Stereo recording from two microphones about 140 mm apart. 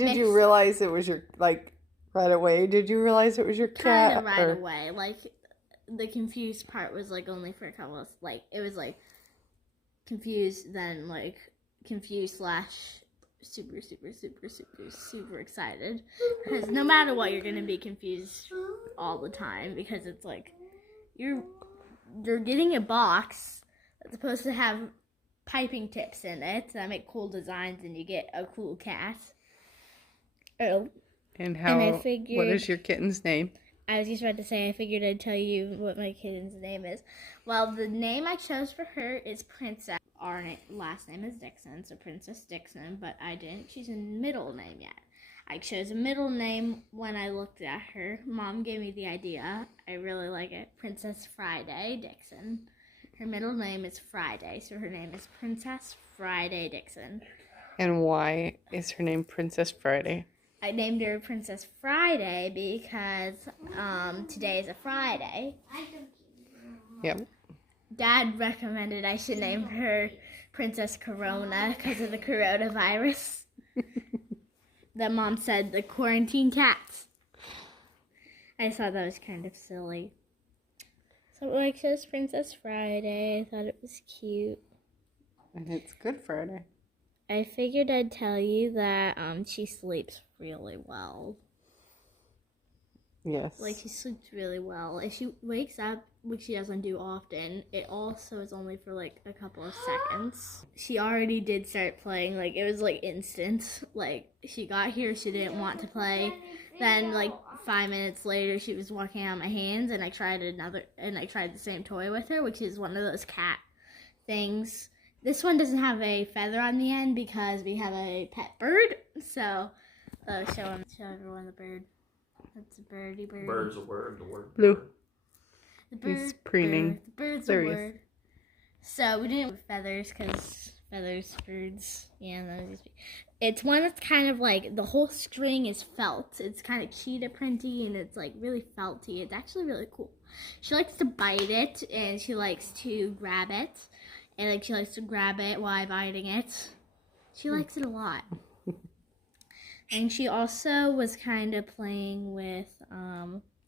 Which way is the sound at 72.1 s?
20° right (ahead or behind).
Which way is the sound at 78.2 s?
15° right (ahead or behind).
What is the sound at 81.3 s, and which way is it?
A woman's voice, 55° right (ahead or behind).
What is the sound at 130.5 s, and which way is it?
Speech, 90° right.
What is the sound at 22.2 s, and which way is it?
A woman's voice, 20° right (ahead or behind).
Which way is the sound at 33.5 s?
90° right.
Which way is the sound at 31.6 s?
90° right.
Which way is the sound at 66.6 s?
5° right (ahead or behind).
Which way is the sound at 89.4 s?
90° right.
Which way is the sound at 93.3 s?
20° right (ahead or behind).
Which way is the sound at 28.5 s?
20° right (ahead or behind).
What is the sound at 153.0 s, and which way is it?
A woman's voice, 35° right (ahead or behind).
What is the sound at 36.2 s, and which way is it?
A woman's voice, 40° right (ahead or behind).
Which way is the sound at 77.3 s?
35° right (ahead or behind).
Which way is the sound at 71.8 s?
5° right (ahead or behind).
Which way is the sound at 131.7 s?
90° right.